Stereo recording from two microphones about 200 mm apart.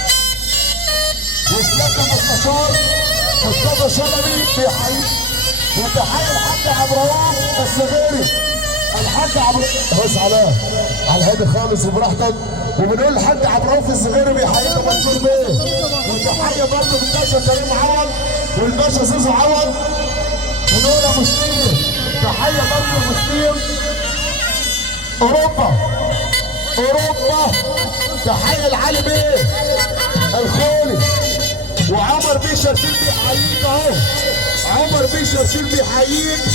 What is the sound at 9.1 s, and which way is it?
Speech, 45° right (ahead or behind).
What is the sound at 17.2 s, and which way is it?
Speech, 40° right (ahead or behind).